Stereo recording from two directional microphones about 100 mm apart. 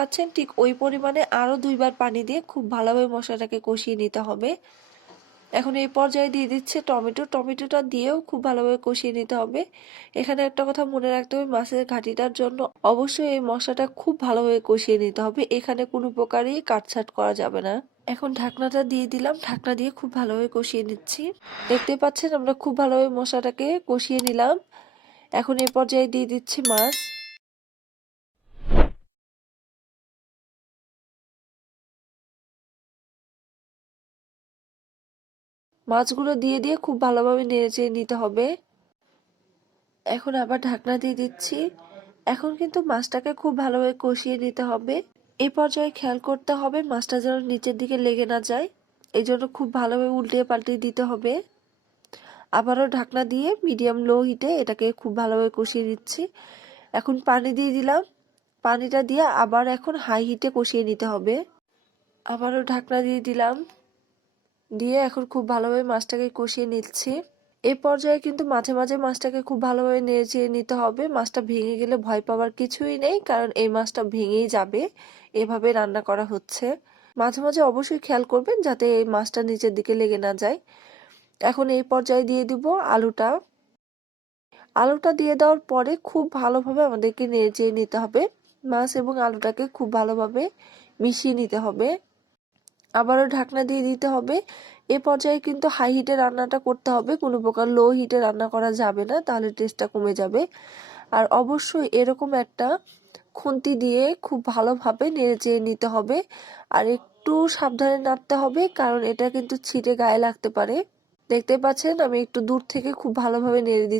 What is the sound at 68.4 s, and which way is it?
Speech, 50° right (ahead or behind).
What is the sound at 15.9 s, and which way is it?
Speech, 45° right (ahead or behind).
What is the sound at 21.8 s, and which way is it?
Speech, 55° right (ahead or behind).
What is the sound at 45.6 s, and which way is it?
Speech, 45° right (ahead or behind).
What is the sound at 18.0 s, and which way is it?
A woman's voice, 85° right.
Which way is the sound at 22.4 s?
40° right (ahead or behind).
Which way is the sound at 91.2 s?
40° right (ahead or behind).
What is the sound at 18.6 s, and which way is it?
Speech, 65° right (ahead or behind).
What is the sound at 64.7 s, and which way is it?
Speech, 50° right (ahead or behind).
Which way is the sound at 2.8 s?
55° right (ahead or behind).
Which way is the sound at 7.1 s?
50° right (ahead or behind).